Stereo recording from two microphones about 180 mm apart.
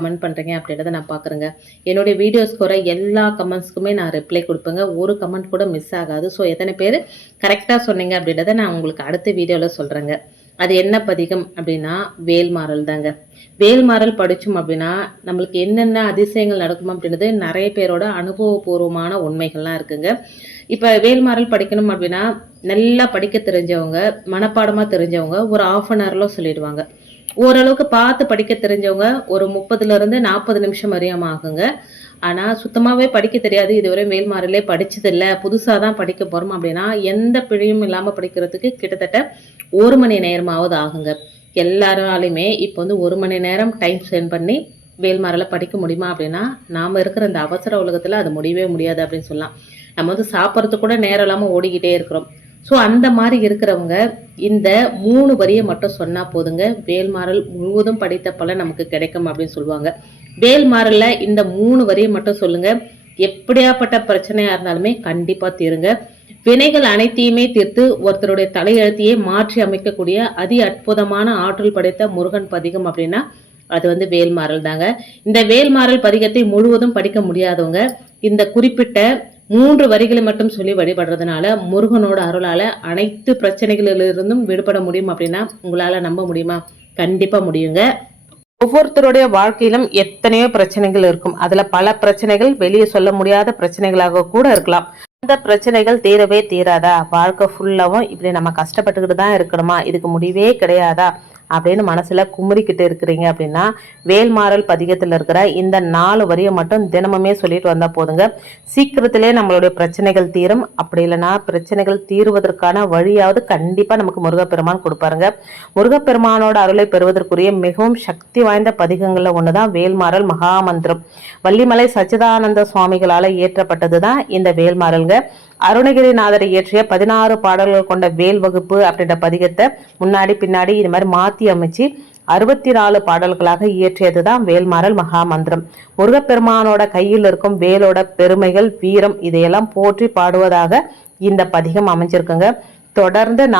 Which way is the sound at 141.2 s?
10° right (ahead or behind).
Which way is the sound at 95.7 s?
10° right (ahead or behind).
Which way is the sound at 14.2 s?
5° left (ahead or behind).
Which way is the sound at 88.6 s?
10° right (ahead or behind).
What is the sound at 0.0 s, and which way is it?
Speech, 10° left (ahead or behind).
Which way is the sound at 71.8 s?
5° left (ahead or behind).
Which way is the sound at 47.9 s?
10° left (ahead or behind).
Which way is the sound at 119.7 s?
10° right (ahead or behind).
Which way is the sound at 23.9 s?
10° left (ahead or behind).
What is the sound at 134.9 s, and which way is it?
Speech, 20° right (ahead or behind).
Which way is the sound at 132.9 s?
10° right (ahead or behind).